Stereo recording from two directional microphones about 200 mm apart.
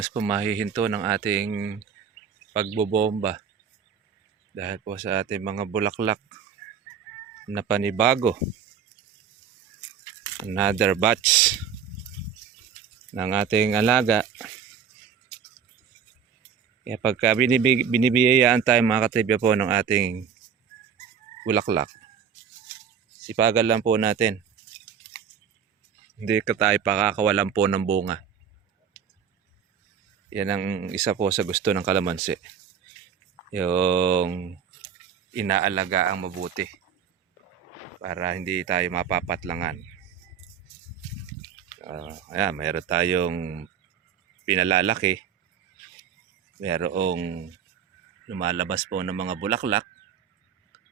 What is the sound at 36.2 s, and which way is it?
Speech, 60° right (ahead or behind).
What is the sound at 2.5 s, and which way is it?
Speech, 35° right (ahead or behind).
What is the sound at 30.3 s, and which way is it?
A man's voice, 10° right (ahead or behind).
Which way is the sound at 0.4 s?
Centre (ahead or behind).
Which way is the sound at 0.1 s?
25° right (ahead or behind).